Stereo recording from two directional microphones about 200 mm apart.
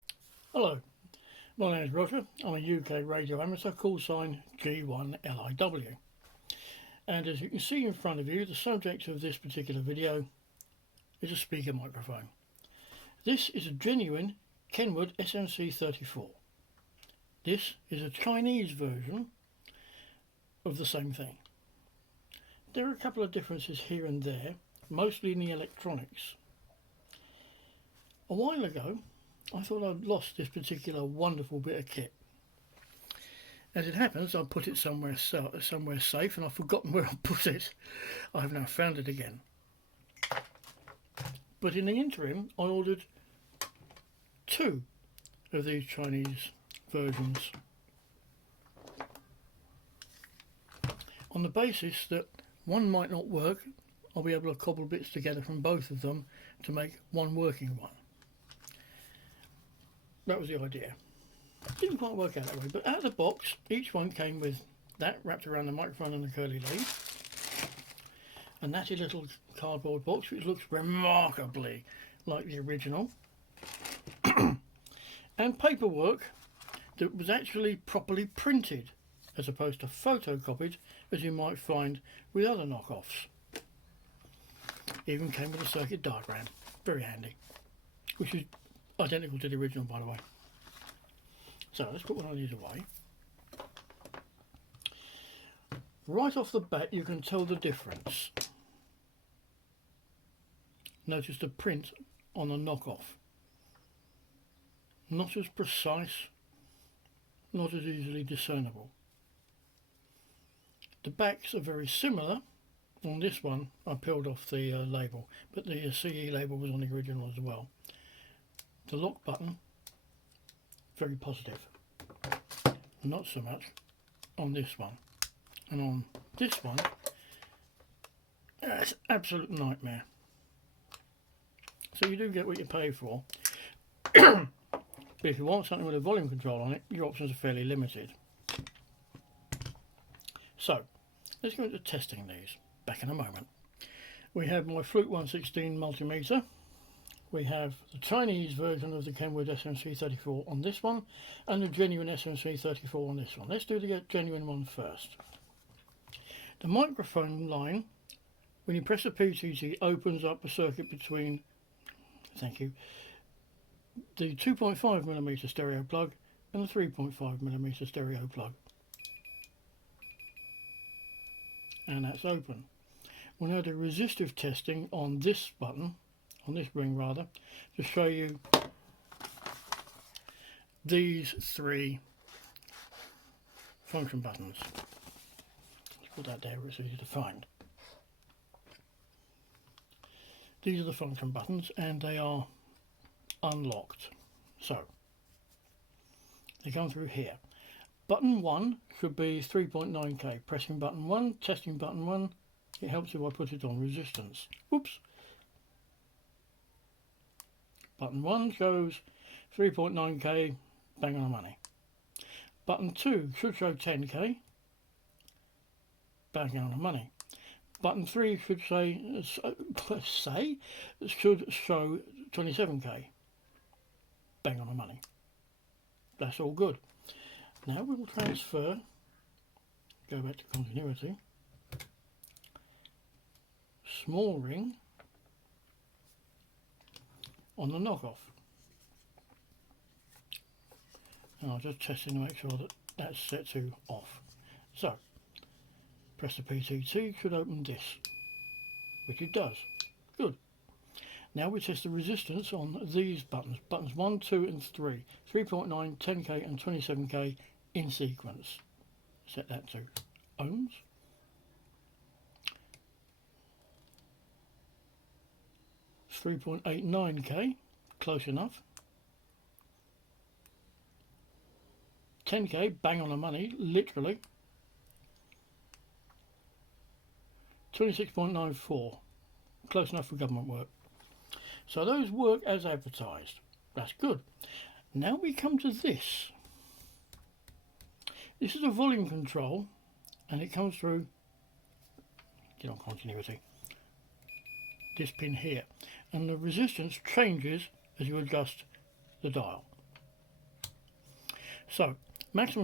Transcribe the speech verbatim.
Hello, my name is Roger. I'm a U K radio amateur, call sign G one L I W. And as you can see in front of you, the subject of this particular video is a speaker microphone. This is a genuine Kenwood S M C thirty-four. This is a Chinese version of the same thing. There are a couple of differences here and there, mostly in the electronics. A while ago, I thought I'd lost this particular wonderful bit of kit. As it happens, I put it somewhere so, somewhere safe, and I've forgotten where I put it. I've now found it again. But in the interim, I ordered two of these Chinese versions, on the basis that one might not work. I'll be able to cobble bits together from both of them to make one working one. That was the idea. Didn't quite work out that way, but out of the box, each one came with that wrapped around the microphone and the curly lead, a natty little cardboard box which looks remarkably like the original, and paperwork that was actually properly printed as opposed to photocopied, as you might find with other knockoffs. Even came with a circuit diagram, very handy, which is identical to the original, by the way. So let's put one of these away. Right off the bat, you can tell the difference. Notice the print on the knockoff. Not as precise, not as easily discernible. The backs are very similar. On this one, I peeled off the uh, label, but the uh, C E label was on the original as well. The lock button, very positive. Not so much on this one. And on this one, it's an absolute nightmare. So you do get what you pay for. But if you want something with a volume control on it, your options are fairly limited. So, let's go into testing these. Back in a moment. We have my Fluke one sixteen multimeter. We have the Chinese version of the Kenwood S M C thirty-four on this one, and the genuine S M C thirty-four on this one. Let's do the genuine one first. The microphone line, when you press the P T T, opens up a circuit between, thank you, the two point five millimeter stereo plug and the three point five millimeter stereo plug. And that's open. We'll now do resistive testing on this button, on this ring rather, to show you these three function buttons. Let's put that there where it's easy to find. These are the function buttons and they are unlocked. So they come through here. Button one should be three point nine K. Pressing button one, testing button one. It helps if I put it on resistance. Oops. Button one shows three point nine K, bang on the money. Button two should show ten K, bang on the money. Button three should say, say should show twenty-seven K, bang on the money. That's all good. Now we will transfer, go back to continuity, small ring on the knockoff. And I'll just test it to make sure that that's set to off. So, press the P T T, should open this, which it does. Good. Now we test the resistance on these buttons, buttons one, two and three, three point nine, ten K and twenty-seven K in sequence. Set that to ohms. three point eight nine K, close enough. ten K, bang on the money, literally. twenty-six point nine four, close enough for government work. So those work as advertised. That's good. Now we come to this. This is a volume control and it comes through, get on continuity, this pin here. And the resistance changes as you adjust the dial. So maximum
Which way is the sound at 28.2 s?
35° right (ahead or behind).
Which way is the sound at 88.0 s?
40° right (ahead or behind).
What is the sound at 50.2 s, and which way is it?
Computer keyboard, 5° left (ahead or behind).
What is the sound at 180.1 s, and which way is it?
Speech, 35° right (ahead or behind).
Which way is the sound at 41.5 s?
40° right (ahead or behind).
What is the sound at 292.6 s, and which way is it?
Speech, 35° right (ahead or behind).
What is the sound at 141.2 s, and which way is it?
Speech, 35° right (ahead or behind).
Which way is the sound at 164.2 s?
35° right (ahead or behind).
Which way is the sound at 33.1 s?
50° right (ahead or behind).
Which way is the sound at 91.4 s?
35° right (ahead or behind).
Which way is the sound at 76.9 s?
40° right (ahead or behind).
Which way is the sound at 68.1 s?
40° right (ahead or behind).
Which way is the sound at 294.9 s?
40° right (ahead or behind).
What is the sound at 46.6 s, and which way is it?
Speech, 40° right (ahead or behind).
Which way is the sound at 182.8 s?
15° left (ahead or behind).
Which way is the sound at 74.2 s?
30° right (ahead or behind).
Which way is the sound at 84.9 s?
45° right (ahead or behind).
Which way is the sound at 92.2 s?
40° right (ahead or behind).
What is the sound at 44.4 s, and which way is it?
Speech, 40° right (ahead or behind).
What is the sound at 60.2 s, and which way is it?
Speech, 40° right (ahead or behind).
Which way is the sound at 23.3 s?
35° right (ahead or behind).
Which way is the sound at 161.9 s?
35° right (ahead or behind).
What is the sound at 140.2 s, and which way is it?
Chewing, 30° right (ahead or behind).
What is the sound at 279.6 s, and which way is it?
Speech, 35° right (ahead or behind).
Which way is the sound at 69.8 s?
40° right (ahead or behind).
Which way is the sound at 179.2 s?
20° left (ahead or behind).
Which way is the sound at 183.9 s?
45° right (ahead or behind).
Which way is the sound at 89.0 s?
40° right (ahead or behind).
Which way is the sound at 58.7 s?
50° right (ahead or behind).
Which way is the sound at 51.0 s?
35° right (ahead or behind).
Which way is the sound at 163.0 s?
35° right (ahead or behind).